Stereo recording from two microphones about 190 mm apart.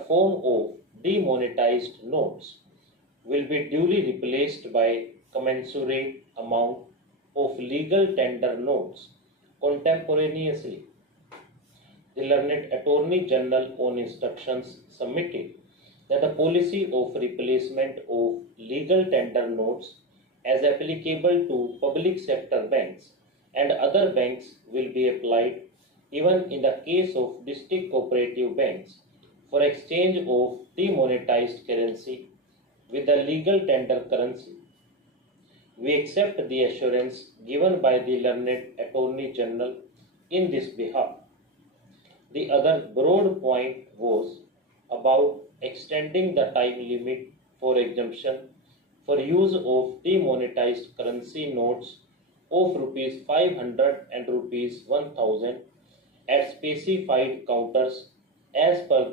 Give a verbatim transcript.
form of demonetized notes will be duly replaced by commensurate amount of legal tender notes contemporaneously. The learned Attorney General on instructions submitted that the policy of replacement of legal tender notes as applicable to public sector banks and other banks will be applied even in the case of district cooperative banks for exchange of demonetized currency with the legal tender currency. We accept the assurance given by the learned Attorney General in this behalf. The other broad point was about extending the time limit for exemption for use of demonetized currency notes of rupees five hundred and rupees one thousand at specified counters as per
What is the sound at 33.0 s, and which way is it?
Speech, 40° right (ahead or behind).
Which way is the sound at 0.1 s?
40° right (ahead or behind).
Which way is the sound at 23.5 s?
40° right (ahead or behind).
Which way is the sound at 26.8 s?
45° right (ahead or behind).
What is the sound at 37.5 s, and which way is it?
Speech, 40° right (ahead or behind).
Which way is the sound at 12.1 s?
40° right (ahead or behind).